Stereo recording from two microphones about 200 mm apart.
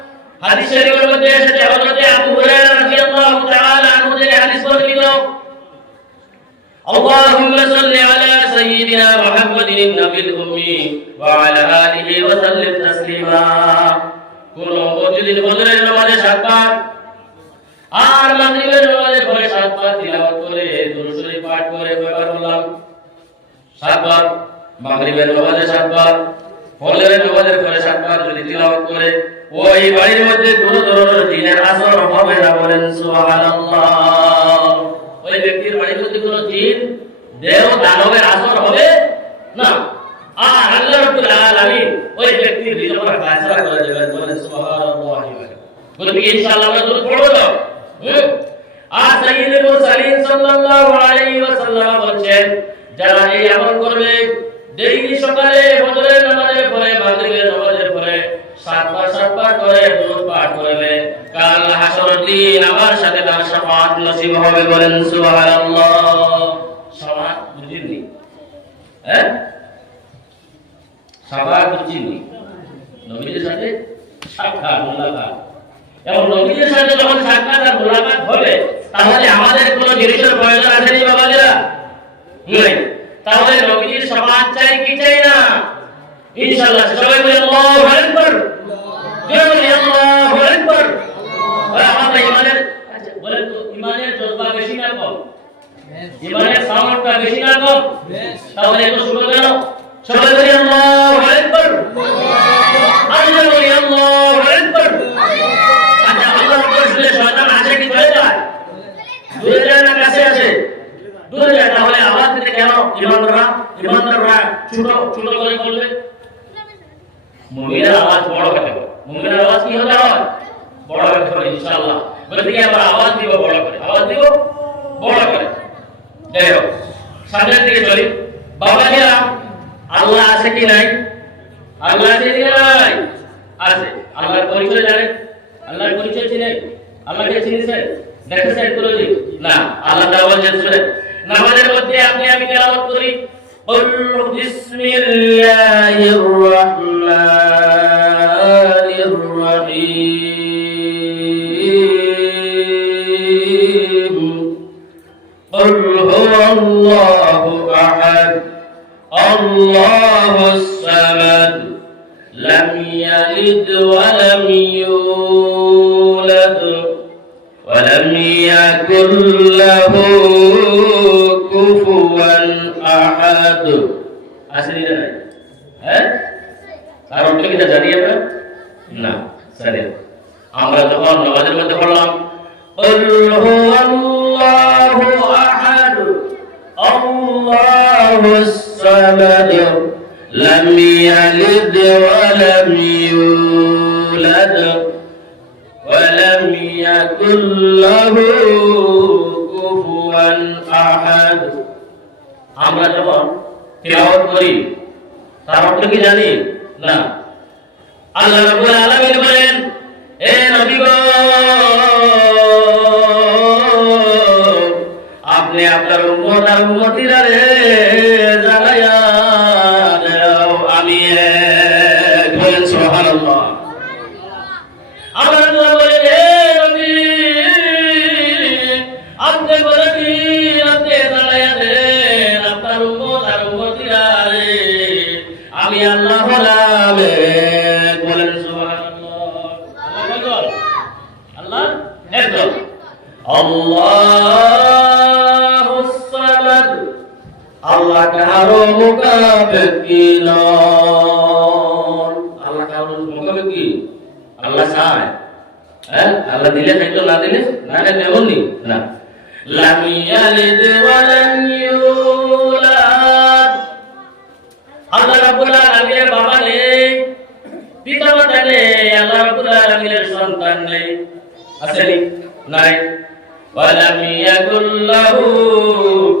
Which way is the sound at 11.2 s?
50° left (ahead or behind).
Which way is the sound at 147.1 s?
45° left (ahead or behind).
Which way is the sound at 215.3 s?
45° left (ahead or behind).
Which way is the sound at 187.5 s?
45° left (ahead or behind).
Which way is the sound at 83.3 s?
45° left (ahead or behind).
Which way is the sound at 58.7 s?
45° left (ahead or behind).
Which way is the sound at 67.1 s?
50° left (ahead or behind).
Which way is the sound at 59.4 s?
50° left (ahead or behind).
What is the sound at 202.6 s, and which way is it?
A man's voice, 50° left (ahead or behind).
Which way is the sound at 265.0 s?
45° left (ahead or behind).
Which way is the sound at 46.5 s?
45° left (ahead or behind).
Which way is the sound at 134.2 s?
45° left (ahead or behind).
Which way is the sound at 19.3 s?
45° left (ahead or behind).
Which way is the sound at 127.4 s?
45° left (ahead or behind).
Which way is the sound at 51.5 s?
45° left (ahead or behind).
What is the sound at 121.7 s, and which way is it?
A man's voice, 45° left (ahead or behind).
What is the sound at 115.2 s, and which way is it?
A man's voice, 45° left (ahead or behind).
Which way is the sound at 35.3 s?
45° left (ahead or behind).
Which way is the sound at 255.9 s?
45° left (ahead or behind).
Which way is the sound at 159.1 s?
45° left (ahead or behind).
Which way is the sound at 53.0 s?
45° left (ahead or behind).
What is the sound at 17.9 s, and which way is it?
A man's voice, 50° left (ahead or behind).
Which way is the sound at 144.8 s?
45° left (ahead or behind).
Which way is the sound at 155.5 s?
45° left (ahead or behind).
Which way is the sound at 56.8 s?
45° left (ahead or behind).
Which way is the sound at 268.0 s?
45° left (ahead or behind).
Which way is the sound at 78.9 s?
45° left (ahead or behind).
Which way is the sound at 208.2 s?
45° left (ahead or behind).